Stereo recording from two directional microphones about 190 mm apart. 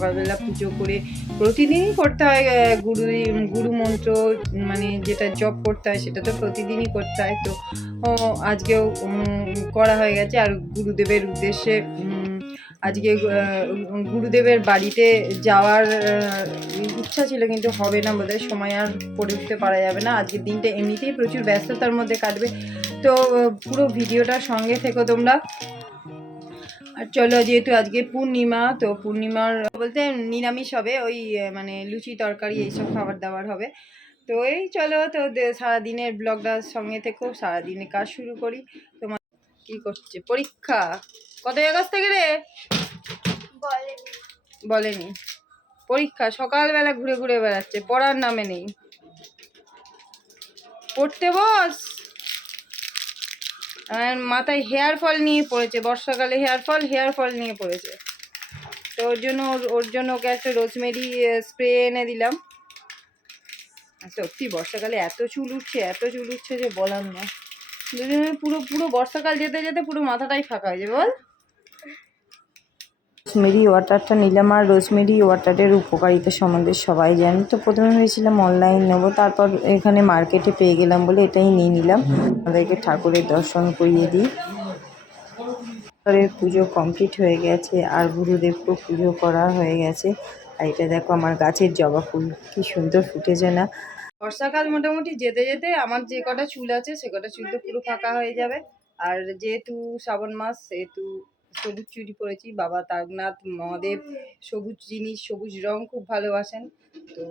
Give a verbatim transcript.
সকালবেলা পুজো করে প্রতিদিনই করতে হয় গুরু গুরু মন্ত্র, মানে যেটা জপ করতে হয় সেটা তো প্রতিদিনই করতে হয়। তো আজকেও করা হয়ে গেছে। আর গুরুদেবের উদ্দেশ্যে আজকে গুরুদেবের বাড়িতে যাওয়ার ইচ্ছা ছিল, কিন্তু হবে না বোধহয়, সময় আর করে উঠতে পারা যাবে না। আজকের দিনটা এমনিতেই প্রচুর ব্যস্ততার মধ্যে কাটবে। তো পুরো ভিডিওটার সঙ্গে থেকো তোমরা। আর চলো, যেহেতু আজকে পূর্ণিমা, তো পূর্ণিমার বলতে নিরামিষ হবে, ওই মানে লুচি তরকারি এইসব খাবার দাবার হবে। তো এই চলো, তো সারাদিনের ব্লগটার সঙ্গে থেকো, সারাদিনে কাজ শুরু করি। তোমার কি করছে? পরীক্ষা কত আগস্ট থেকে রে? বলেনি। পরীক্ষা, সকালবেলা ঘুরে ঘুরে বেড়াচ্ছে, পড়ার নামে নেই। পড়তে বস। আর মাথায় হেয়ার ফল নিয়ে পড়েছে, বর্ষাকালে হেয়ার ফল হেয়ার ফল নিয়ে পড়েছে। তো ওর জন্য ওর জন্য ওকে একটা রোজমেরি স্প্রে এনে দিলাম। সত্যি বর্ষাকালে এত চুল উঠছে, এত চুল উঠছে যে বলার না। দুজনে পুরো পুরো বর্ষাকাল যেতে যেতে পুরো মাথাটাই ফাঁকা হয়ে যাবে। বল, রোজমেরি ওয়াটারটা নিলাম। আর রোজমেরি ওয়াটারের উপকারিতা সম্বন্ধে সবাই জানেন। তো প্রথমে ভেবেছিলাম অনলাইন নেবো, তারপর এখানে মার্কেটে পেয়ে গেলাম বলে এটাই নিয়ে নিলাম। আমাদেরকে ঠাকুরের দর্শন করিয়ে দিই। পুজো কমপ্লিট হয়ে গেছে আর গুরুদেবকেও পুজো করা হয়ে গেছে। আর এটা দেখো আমার গাছের জবা ফুল, কি সুন্দর ফুটেছে না। বর্ষাকাল মোটামুটি যেতে যেতে আমার যে কটা চুল আছে সে কটা চুল তো পুরো ফাঁকা হয়ে যাবে। আর যেহেতু শ্রাবণ মাস, সেহেতু সবুজ চুড়ি পরেছি। বাবা তারকনাথ মহাদেব সবুজ জিনিস, সবুজ রং খুব ভালোবাসেন। তো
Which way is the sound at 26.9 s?
Centre (ahead or behind).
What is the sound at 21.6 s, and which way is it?
Speech, 5° right (ahead or behind).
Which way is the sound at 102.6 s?
Centre (ahead or behind).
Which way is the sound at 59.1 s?
10° right (ahead or behind).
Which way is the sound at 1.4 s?
Centre (ahead or behind).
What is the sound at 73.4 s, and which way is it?
Speech, 20° left (ahead or behind).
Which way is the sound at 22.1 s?
15° right (ahead or behind).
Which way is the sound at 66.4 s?
5° left (ahead or behind).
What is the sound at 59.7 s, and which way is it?
Speech, centre (ahead or behind).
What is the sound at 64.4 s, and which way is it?
A woman's voice, 5° right (ahead or behind).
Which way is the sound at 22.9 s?
Centre (ahead or behind).